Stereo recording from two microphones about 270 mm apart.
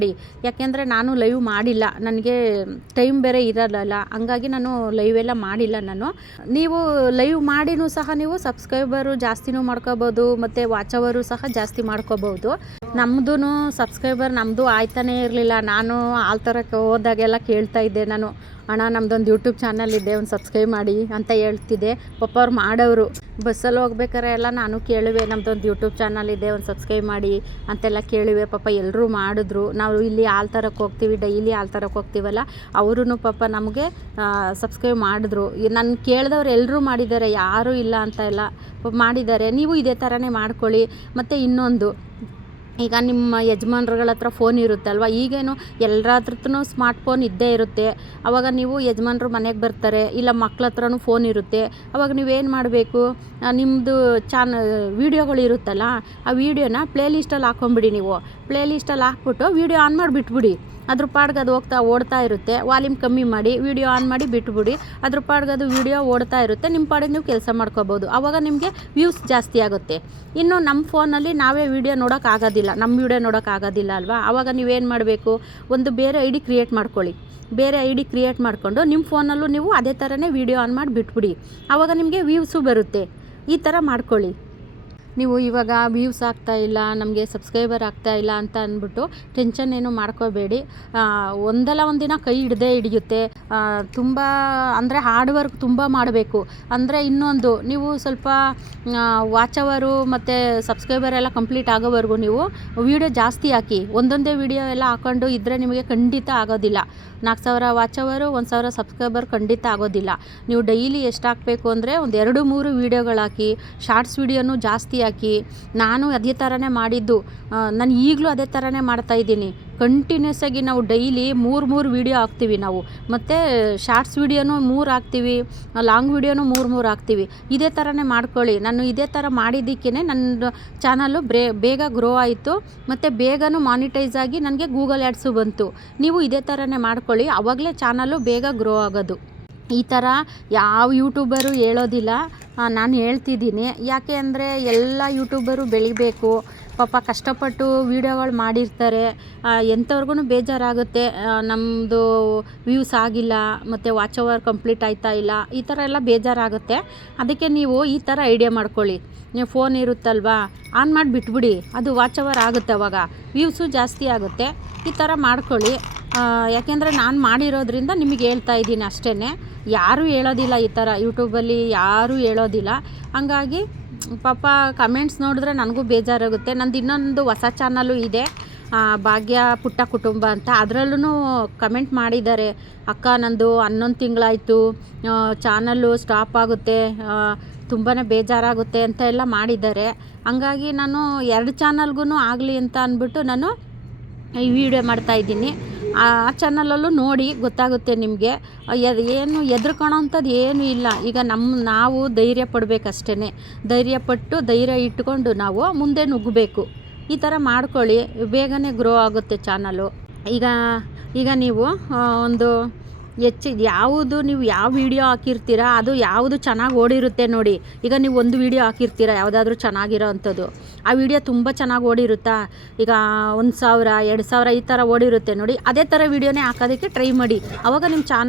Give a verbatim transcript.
ಯಾಕೆಂದರೆ ನಾನು ಲೈವ್ ಮಾಡಿಲ್ಲ, ನನಗೆ ಟೈಮ್ ಬೇರೆ ಇರಲ್ಲ, ಹಂಗಾಗಿ ನಾನು ಲೈವ್ ಎಲ್ಲ ಮಾಡಿಲ್ಲ. ನಾನು ನೀವು ಲೈವ್ ಮಾಡಿನೂ ಸಹ ನೀವು ಸಬ್ಸ್ಕ್ರೈಬರು ಜಾಸ್ತಿನೂ ಮಾಡ್ಕೋಬೋದು ಮತ್ತು ವಾಚ್ ಅವರು ಸಹ ಜಾಸ್ತಿ ಮಾಡ್ಕೋಬೋದು. ನಮ್ಮದು ಸಬ್ಸ್ಕ್ರೈಬರ್ ನಮ್ಮದು ಆಯ್ತಾನೇ ಇರಲಿಲ್ಲ. ನಾನು ಆಲ್ ಥರಕ್ಕೆ ಹೋದಾಗೆಲ್ಲ ಕೇಳ್ತಾ ಇದ್ದೆ, ನಾನು ಅಣ್ಣ ನಮ್ಮದೊಂದು ಯೂಟ್ಯೂಬ್ ಚಾನಲ್ ಇದೆ, ಒಂದು ಸಬ್ಸ್ಕ್ರೈಬ್ ಮಾಡಿ ಅಂತ ಹೇಳ್ತಿದ್ದೆ. ಪಾಪ ಅವ್ರು ಮಾಡೋರು. ಬಸ್ಸಲ್ಲಿ ಹೋಗ್ಬೇಕಾರೆ ಎಲ್ಲ ನಾನು ಕೇಳುವೆ, ನಮ್ಮದೊಂದು ಯೂಟ್ಯೂಬ್ ಚಾನಲ್ ಇದೆ, ಒಂದು ಸಬ್ಸ್ಕ್ರೈಬ್ ಮಾಡಿ ಅಂತೆಲ್ಲ ಕೇಳುವೆ. ಪಾಪ ಎಲ್ಲರೂ ಮಾಡಿದ್ರು. ನಾವು ಇಲ್ಲಿ ಆಲ್ ಥರಕ್ಕೆ ಹೋಗ್ತೀವಿ, ಡೈಲಿ ಆಲ್ ಥರಕ್ಕೆ ಹೋಗ್ತೀವಲ್ಲ, ಅವರು ಪಾಪ ನಮಗೆ ಸಬ್ಸ್ಕ್ರೈಬ್ ಮಾಡಿದ್ರು. ನಾನು ಕೇಳಿದವ್ರು ಎಲ್ಲರೂ ಮಾಡಿದ್ದಾರೆ, ಯಾರೂ ಇಲ್ಲ ಅಂತ ಎಲ್ಲ ಮಾಡಿದ್ದಾರೆ. ನೀವು ಇದೇ ಥರನೇ ಮಾಡ್ಕೊಳ್ಳಿ. ಮತ್ತು ಇನ್ನೊಂದು, ಈಗ ನಿಮ್ಮ ಯಜಮಾನ್ರುಗಳ ಹತ್ರ ಫೋನ್ ಇರುತ್ತಲ್ವ, ಈಗೇನು ಎಲ್ಲರ ಹತ್ರನೂ ಸ್ಮಾರ್ಟ್ ಫೋನ್ ಇದ್ದೇ ಇರುತ್ತೆ. ಆವಾಗ ನೀವು ಯಜಮಾನ್ರು ಮನೆಗೆ ಬರ್ತಾರೆ, ಇಲ್ಲ ಮಕ್ಳ ಹತ್ರನೂ ಫೋನ್ ಇರುತ್ತೆ. ಆವಾಗ ನೀವೇನು ಮಾಡಬೇಕು, ನಿಮ್ಮದು ಚಾನ ವೀಡಿಯೋಗಳು ಇರುತ್ತಲ್ಲ, ಆ ವೀಡಿಯೋನ ಪ್ಲೇ ಲಿಸ್ಟಲ್ಲಿ ಹಾಕೊಂಬಿಡಿ. ನೀವು ಪ್ಲೇ ಲಿಸ್ಟಲ್ಲಿ ಹಾಕ್ಬಿಟ್ಟು ವೀಡಿಯೋ ಆನ್ ಮಾಡಿ ಬಿಟ್ಬಿಡಿ. ಅದ್ರ ಪಾಡ್ಗೆ ಅದು ಹೋಗ್ತಾ ಓಡ್ತಾ ಇರುತ್ತೆ. ವಾಲ್ಯೂಮ್ ಕಮ್ಮಿ ಮಾಡಿ ವೀಡಿಯೋ ಆನ್ ಮಾಡಿ ಬಿಟ್ಬಿಡಿ. ಅದ್ರ ಪಾಡ್ಗೆ ಅದು ವೀಡಿಯೋ ಓಡ್ತಾ ಇರುತ್ತೆ. ನಿಮ್ಮ ಪಾಡಿಗೆ ನೀವು ಕೆಲಸ ಮಾಡ್ಕೋಬೋದು. ಆವಾಗ ನಿಮಗೆ ವ್ಯೂಸ್ ಜಾಸ್ತಿ ಆಗುತ್ತೆ. ಇನ್ನು ನಮ್ಮ ಫೋನಲ್ಲಿ ನಾವೇ ವೀಡಿಯೋ ನೋಡೋಕ್ಕಾಗೋದಿಲ್ಲ, ನಮ್ಮ ವೀಡಿಯೋ ನೋಡೋಕ್ಕಾಗೋದಿಲ್ಲ ಅಲ್ವಾ. ಆವಾಗ ನೀವೇನು ಮಾಡಬೇಕು, ಒಂದು ಬೇರೆ ಐ ಡಿ ಕ್ರಿಯೇಟ್ ಮಾಡ್ಕೊಳ್ಳಿ. ಬೇರೆ ಐ ಡಿ ಕ್ರಿಯೇಟ್ ಮಾಡಿಕೊಂಡು ನಿಮ್ಮ ಫೋನಲ್ಲೂ ನೀವು ಅದೇ ಥರನೇ ವೀಡಿಯೋ ಆನ್ ಮಾಡಿ ಬಿಟ್ಬಿಡಿ. ಆವಾಗ ನಿಮಗೆ ವ್ಯೂಸು ಬರುತ್ತೆ. ಈ ಥರ ಮಾಡ್ಕೊಳ್ಳಿ. ನೀವು ಇವಾಗ ವ್ಯೂಸ್ ಆಗ್ತಾ ಇಲ್ಲ, ನಮಗೆ ಸಬ್ಸ್ಕ್ರೈಬರ್ ಆಗ್ತಾ ಇಲ್ಲ ಅಂತ ಅಂದ್ಬಿಟ್ಟು ಟೆನ್ಷನ್ ಏನು ಮಾಡ್ಕೋಬೇಡಿ. ಒಂದಲ್ಲ ಒಂದಿನ ಕೈ ಹಿಡ್ದೇ ಹಿಡಿಯುತ್ತೆ. ತುಂಬ ಅಂದರೆ ಹಾರ್ಡ್ ವರ್ಕ್ ತುಂಬ ಮಾಡಬೇಕು. ಅಂದರೆ ಇನ್ನೊಂದು, ನೀವು ಸ್ವಲ್ಪ ವಾಚ್ ಅವರು ಮತ್ತು ಸಬ್ಸ್ಕ್ರೈಬರ್ ಎಲ್ಲ ಕಂಪ್ಲೀಟ್ ಆಗೋವರೆಗೂ ನೀವು ವೀಡಿಯೋ ಜಾಸ್ತಿ ಹಾಕಿ. ಒಂದೊಂದೇ ವೀಡಿಯೋ ಎಲ್ಲ ಹಾಕ್ಕೊಂಡು ಇದ್ದರೆ ನಿಮಗೆ ಖಂಡಿತ ಆಗೋದಿಲ್ಲ. ನಾಲ್ಕು ಸಾವಿರ ವಾಚ್ ಅವರು, ಒಂದು ಸಾವಿರ ಸಬ್ಸ್ಕ್ರೈಬರ್ ಖಂಡಿತ ಆಗೋದಿಲ್ಲ. ನೀವು ಡೈಲಿ ಎಷ್ಟು ಹಾಕಬೇಕು ಅಂದರೆ ಒಂದು ಎರಡು ಮೂರು ವೀಡಿಯೋಗಳು ಹಾಕಿ, ಶಾರ್ಟ್ಸ್ ವೀಡಿಯೋನೂ ಜಾಸ್ತಿ ಹಾಕಿ. ನಾನು ಅದೇ ಥರನೇ ಮಾಡಿದ್ದು, ನಾನು ಈಗಲೂ ಅದೇ ಥರನೇ ಮಾಡ್ತಾಯಿದ್ದೀನಿ. ಕಂಟಿನ್ಯೂಸ್ ಆಗಿ ನಾವು ಡೈಲಿ ಮೂರು ಮೂರು ವೀಡಿಯೋ ಹಾಕ್ತೀವಿ ನಾವು, ಮತ್ತು ಶಾರ್ಟ್ಸ್ ವೀಡಿಯೋನೂ ಮೂರು ಹಾಕ್ತೀವಿ, ಲಾಂಗ್ ವೀಡಿಯೋನೂ ಮೂರು ಮೂರು ಹಾಕ್ತೀವಿ. ಇದೇ ಥರನೇ ಮಾಡ್ಕೊಳ್ಳಿ. ನಾನು ಇದೇ ಥರ ಮಾಡಿದ್ದಕ್ಕೇ ನನ್ನ ಚಾನಲ್ಲು ಬ್ರೇ ಬೇಗ ಗ್ರೋ ಆಯಿತು, ಮತ್ತು ಬೇಗನೂ ಮಾನಿಟೈಸ್ ಆಗಿ ನನಗೆ ಗೂಗಲ್ ಆ್ಯಡ್ಸು ಬಂತು. ನೀವು ಇದೇ ಥರನೇ ಮಾಡ್ಕೊಳ್ಳಿ, ಆವಾಗಲೇ ಚಾನಲ್ಲು ಬೇಗ ಗ್ರೋ ಆಗೋದು. ಈ ಥರ ಯಾವ ಯೂಟ್ಯೂಬರು ಹೇಳೋದಿಲ್ಲ, ನಾನು ಹೇಳ್ತಿದ್ದೀನಿ. ಯಾಕೆ ಅಂದರೆ ಎಲ್ಲ ಯೂಟ್ಯೂಬರು ಬೆಳಿಬೇಕು. ಪಾಪ ಕಷ್ಟಪಟ್ಟು ವೀಡಿಯೋಗಳು ಮಾಡಿರ್ತಾರೆ. ಎಂಥವ್ರಿಗೂ ಬೇಜಾರಾಗುತ್ತೆ, ನಮ್ಮದು ವ್ಯೂಸ್ ಆಗಿಲ್ಲ ಮತ್ತು ವಾಚ್ ಅವರ್ ಕಂಪ್ಲೀಟ್ ಆಯ್ತಾ ಇಲ್ಲ, ಈ ಥರ ಎಲ್ಲ ಬೇಜಾರಾಗುತ್ತೆ. ಅದಕ್ಕೆ ನೀವು ಈ ಥರ ಐಡಿಯಾ ಮಾಡ್ಕೊಳ್ಳಿ. ನೀವು ಫೋನ್ ಇರುತ್ತಲ್ವಾ, ಆನ್ ಮಾಡಿ ಬಿಟ್ಬಿಡಿ, ಅದು ವಾಚ್ ಅವರ್ ಆಗುತ್ತೆ, ಅವಾಗ ವ್ಯೂಸು ಜಾಸ್ತಿ ಆಗುತ್ತೆ. ಈ ಥರ ಮಾಡ್ಕೊಳ್ಳಿ. ಯಾಕೆಂದರೆ ನಾನು ಮಾಡಿರೋದ್ರಿಂದ ನಿಮಗೆ ಹೇಳ್ತಾ ಇದ್ದೀನಿ ಅಷ್ಟೇ. ಯಾರೂ ಹೇಳೋದಿಲ್ಲ ಈ ಥರ, ಯೂಟ್ಯೂಬಲ್ಲಿ ಯಾರೂ ಹೇಳೋದಿಲ್ಲ. ಹಂಗಾಗಿ ಪಾಪ ಕಮೆಂಟ್ಸ್ ನೋಡಿದ್ರೆ ನನಗೂ ಬೇಜಾರಾಗುತ್ತೆ. ನಂದು ಇನ್ನೊಂದು ಹೊಸ ಚಾನಲ್ಲು ಇದೆ, ಭಾಗ್ಯ ಪುಟ್ಟ ಕುಟುಂಬ ಅಂತ. ಅದರಲ್ಲೂ ಕಮೆಂಟ್ ಮಾಡಿದ್ದಾರೆ, ಅಕ್ಕ ನಂದು ಹನ್ನೊಂದು ತಿಂಗಳಾಯಿತು, ಚಾನಲ್ಲು ಸ್ಟಾಪ್ ಆಗುತ್ತೆ, ತುಂಬಾ ಬೇಜಾರಾಗುತ್ತೆ ಅಂತ ಎಲ್ಲ ಮಾಡಿದ್ದಾರೆ. ಹಂಗಾಗಿ ನಾನು ಎರಡು ಚಾನಲ್ಗೂ ಆಗಲಿ ಅಂತ ಅಂದ್ಬಿಟ್ಟು ನಾನು ಈ ವಿಡಿಯೋ ಮಾಡ್ತಾಯಿದ್ದೀನಿ. ಆ ಚಾನಲಲ್ಲೂ ನೋಡಿ ಗೊತ್ತಾಗುತ್ತೆ ನಿಮಗೆ. ಏನು ಹೆದ್ರ್ಕೊಳ್ಳೋಂಥದ್ದು ಏನೂ ಇಲ್ಲ. ಈಗ ನಮ್ಮ ನಾವು ಧೈರ್ಯ ಪಡಬೇಕಷ್ಟೇ. ಧೈರ್ಯ ಪಟ್ಟು ಧೈರ್ಯ ಇಟ್ಕೊಂಡು ನಾವು ಮುಂದೆ ನುಗ್ಗಬೇಕು. ಈ ಥರ ಮಾಡ್ಕೊಳ್ಳಿ, ಬೇಗನೆ ಗ್ರೋ ಆಗುತ್ತೆ ಚಾನಲು. ಈಗ ಈಗ ನೀವು ಒಂದು ಹೆಚ್ಚು ಯಾವುದು ನೀವು ಯಾವ ವೀಡಿಯೋ ಹಾಕಿರ್ತೀರ ಅದು ಯಾವುದು ಚೆನ್ನಾಗಿ ಓಡಿರುತ್ತೆ ನೋಡಿ. ಈಗ ನೀವು ಒಂದು ವೀಡಿಯೋ ಹಾಕಿರ್ತೀರ ಯಾವುದಾದ್ರೂ ಚೆನ್ನಾಗಿರೋ ಅಂಥದ್ದು, ಆ ವಿಡಿಯೋ ತುಂಬ ಚೆನ್ನಾಗಿ ಓಡಿರುತ್ತಾ, ಈಗ ಒಂದು ಸಾವಿರ ಎರಡು ಸಾವಿರ ಈ ಥರ ಓಡಿರುತ್ತೆ ನೋಡಿ, ಅದೇ ಥರ ವೀಡಿಯೋನೇ ಹಾಕೋದಕ್ಕೆ ಟ್ರೈ ಮಾಡಿ. ಆವಾಗ ನಿಮ್ಮ ಚಾನಲ್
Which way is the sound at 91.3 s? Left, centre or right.
Centre.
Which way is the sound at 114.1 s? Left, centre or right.
Centre.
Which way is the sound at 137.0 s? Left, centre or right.
Centre.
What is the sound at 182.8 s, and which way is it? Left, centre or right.
Speech, right.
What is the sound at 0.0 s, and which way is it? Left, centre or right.
Speech, centre.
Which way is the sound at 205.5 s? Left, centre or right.
Centre.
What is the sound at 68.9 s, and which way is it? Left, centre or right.
A woman's voice, centre.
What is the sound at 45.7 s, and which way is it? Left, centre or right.
Speech, centre.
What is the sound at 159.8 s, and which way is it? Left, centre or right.
A woman's voice, centre.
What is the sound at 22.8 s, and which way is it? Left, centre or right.
Speech, centre.